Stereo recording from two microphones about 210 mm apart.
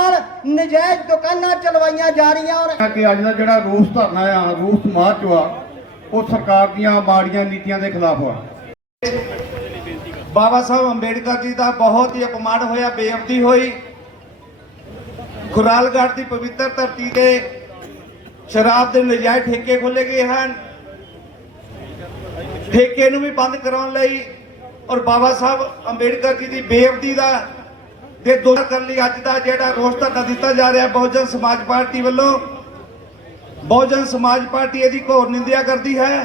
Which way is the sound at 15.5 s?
35° left (ahead or behind).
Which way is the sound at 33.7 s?
35° left (ahead or behind).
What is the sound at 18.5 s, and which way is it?
A man's voice, 35° left (ahead or behind).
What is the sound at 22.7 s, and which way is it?
A man's voice, 35° left (ahead or behind).